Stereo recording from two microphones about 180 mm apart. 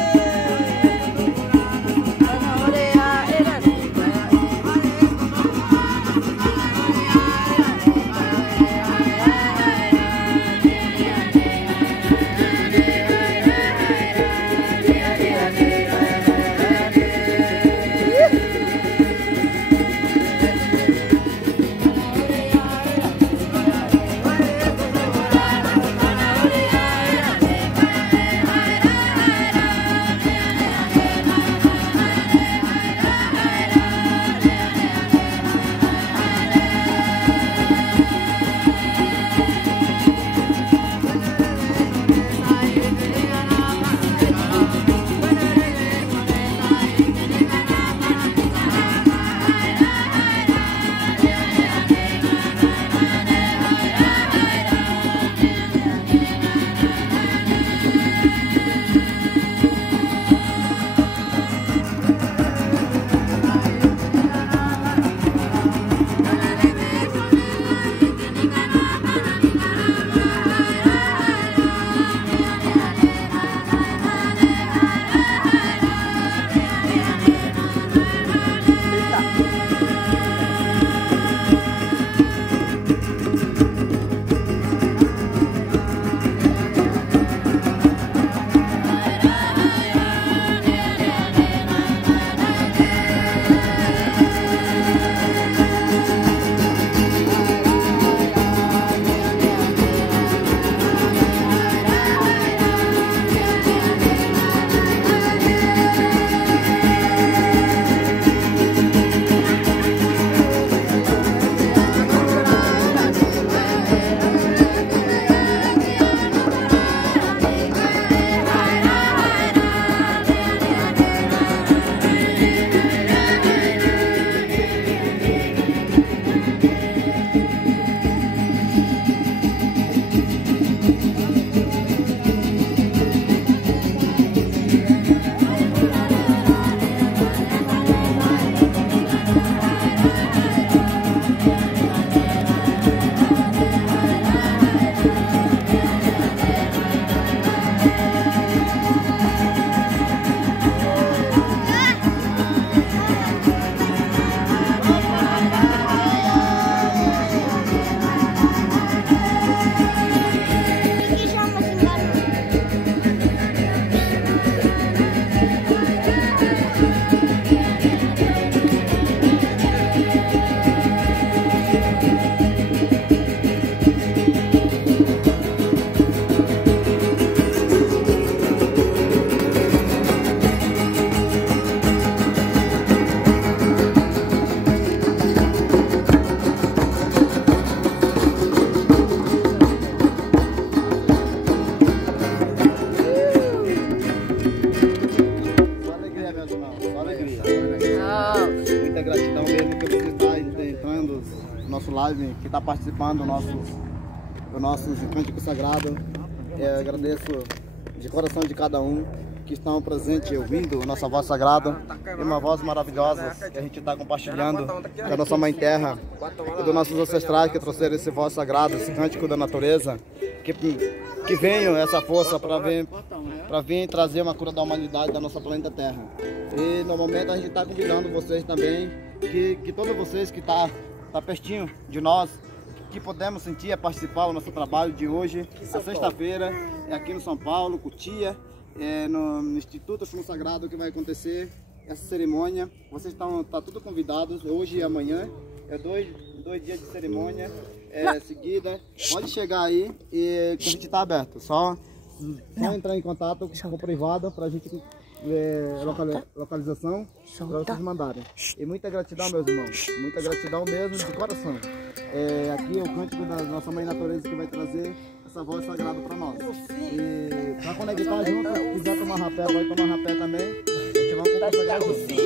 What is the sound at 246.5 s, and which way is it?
Speech, 45° right (ahead or behind).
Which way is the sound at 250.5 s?
5° right (ahead or behind).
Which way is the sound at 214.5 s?
20° left (ahead or behind).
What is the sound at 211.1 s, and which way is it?
A child's voice, 20° left (ahead or behind).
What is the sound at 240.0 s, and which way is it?
Speech, 50° left (ahead or behind).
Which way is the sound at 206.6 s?
65° left (ahead or behind).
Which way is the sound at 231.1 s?
15° right (ahead or behind).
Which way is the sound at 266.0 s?
40° right (ahead or behind).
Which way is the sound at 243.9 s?
35° right (ahead or behind).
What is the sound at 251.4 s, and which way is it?
Speech, 10° left (ahead or behind).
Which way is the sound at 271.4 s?
30° left (ahead or behind).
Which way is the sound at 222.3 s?
5° left (ahead or behind).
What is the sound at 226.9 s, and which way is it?
Speech, 65° right (ahead or behind).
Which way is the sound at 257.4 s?
Centre (ahead or behind).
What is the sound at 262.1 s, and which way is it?
Cowbell, 25° left (ahead or behind).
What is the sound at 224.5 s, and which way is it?
Speech, 30° right (ahead or behind).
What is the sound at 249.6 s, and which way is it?
Speech, 25° right (ahead or behind).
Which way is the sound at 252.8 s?
40° left (ahead or behind).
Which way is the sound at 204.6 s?
40° left (ahead or behind).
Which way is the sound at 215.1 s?
5° right (ahead or behind).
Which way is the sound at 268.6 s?
45° right (ahead or behind).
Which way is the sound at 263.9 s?
50° right (ahead or behind).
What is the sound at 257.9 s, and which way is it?
Cowbell, 20° left (ahead or behind).